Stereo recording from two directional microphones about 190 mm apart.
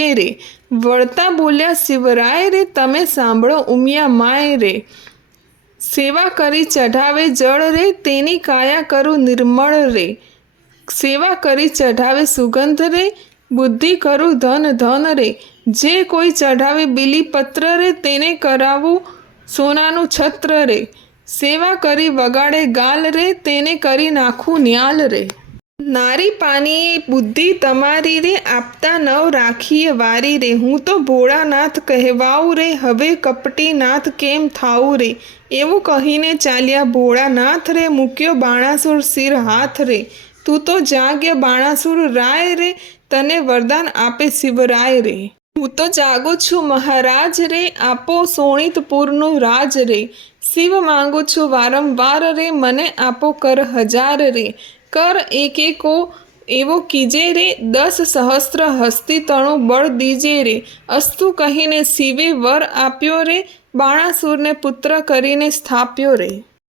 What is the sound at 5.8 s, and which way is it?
Speech, 35° right (ahead or behind).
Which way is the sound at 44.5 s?
35° right (ahead or behind).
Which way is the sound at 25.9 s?
40° right (ahead or behind).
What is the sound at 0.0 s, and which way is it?
Speech, 35° right (ahead or behind).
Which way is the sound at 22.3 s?
35° right (ahead or behind).